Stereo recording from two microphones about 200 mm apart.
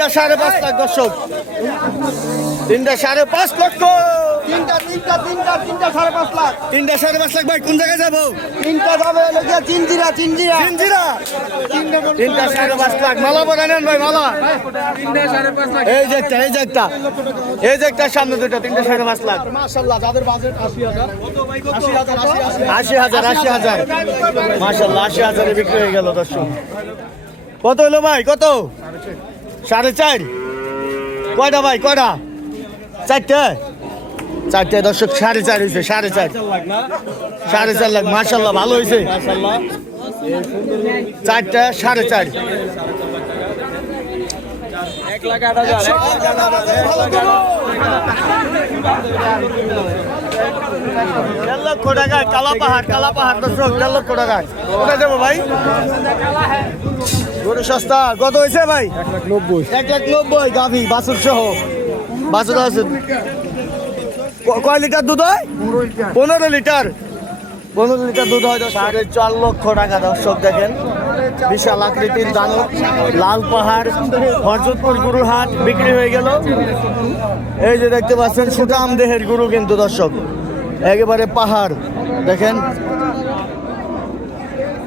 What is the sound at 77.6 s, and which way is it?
A man's voice, 10° left (ahead or behind).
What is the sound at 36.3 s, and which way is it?
Speech, 50° left (ahead or behind).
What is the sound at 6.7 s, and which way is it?
A man's voice, 35° right (ahead or behind).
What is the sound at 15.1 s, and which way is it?
A man's voice, 50° left (ahead or behind).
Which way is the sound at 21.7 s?
55° left (ahead or behind).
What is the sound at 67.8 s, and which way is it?
Speech, 15° right (ahead or behind).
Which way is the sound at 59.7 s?
30° left (ahead or behind).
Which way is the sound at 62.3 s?
Centre (ahead or behind).